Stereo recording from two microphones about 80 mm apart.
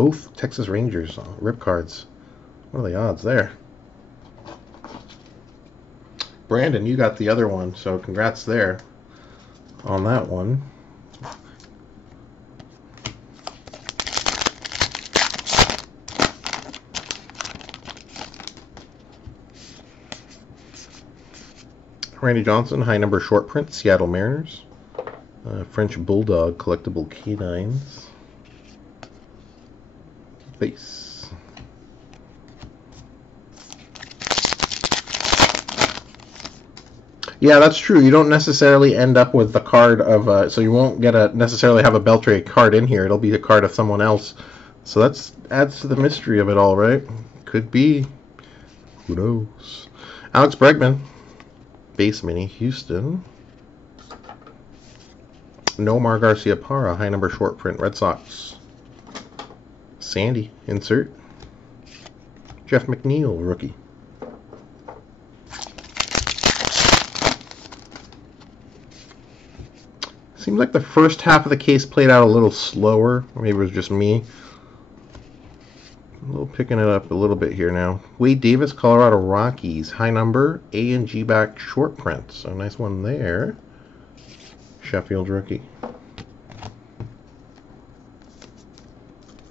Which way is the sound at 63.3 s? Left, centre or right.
Right.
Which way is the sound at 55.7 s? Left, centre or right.
Centre.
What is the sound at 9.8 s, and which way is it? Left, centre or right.
Speech, right.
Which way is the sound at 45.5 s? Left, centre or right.
Centre.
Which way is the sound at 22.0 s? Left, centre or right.
Centre.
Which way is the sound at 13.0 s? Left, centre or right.
Right.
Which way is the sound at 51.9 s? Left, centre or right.
Centre.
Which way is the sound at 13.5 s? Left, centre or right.
Centre.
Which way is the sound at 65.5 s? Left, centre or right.
Centre.